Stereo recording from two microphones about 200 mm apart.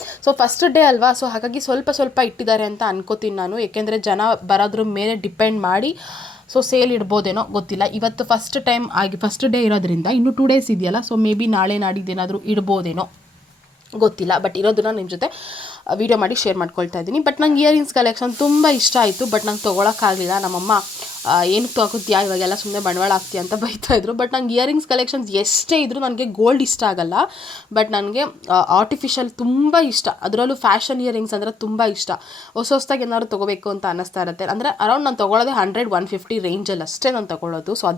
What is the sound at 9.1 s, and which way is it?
Speech, 20° right (ahead or behind).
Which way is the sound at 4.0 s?
25° right (ahead or behind).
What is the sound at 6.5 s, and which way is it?
Speech, 20° right (ahead or behind).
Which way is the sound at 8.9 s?
Centre (ahead or behind).